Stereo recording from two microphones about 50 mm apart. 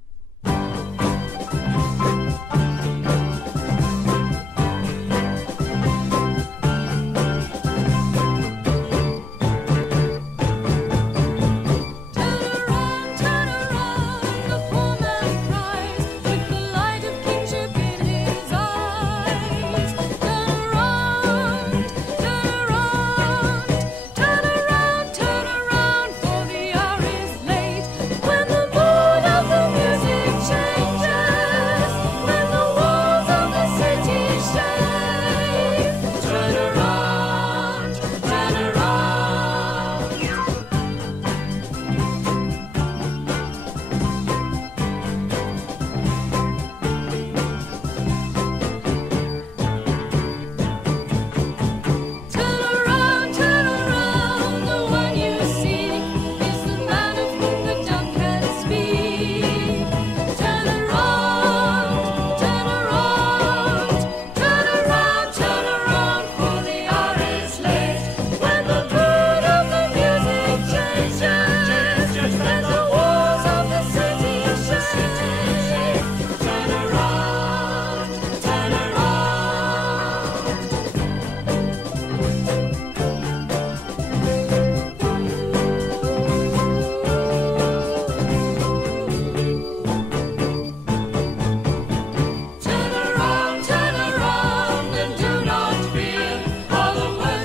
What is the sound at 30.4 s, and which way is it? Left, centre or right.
Music, centre.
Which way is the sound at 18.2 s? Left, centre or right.
Right.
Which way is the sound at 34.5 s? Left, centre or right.
Right.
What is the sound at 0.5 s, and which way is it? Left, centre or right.
Music, right.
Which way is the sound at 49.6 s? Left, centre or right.
Right.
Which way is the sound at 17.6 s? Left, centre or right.
Right.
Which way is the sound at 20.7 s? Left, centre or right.
Centre.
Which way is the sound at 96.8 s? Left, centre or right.
Centre.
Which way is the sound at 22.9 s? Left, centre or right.
Right.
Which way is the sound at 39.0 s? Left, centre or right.
Centre.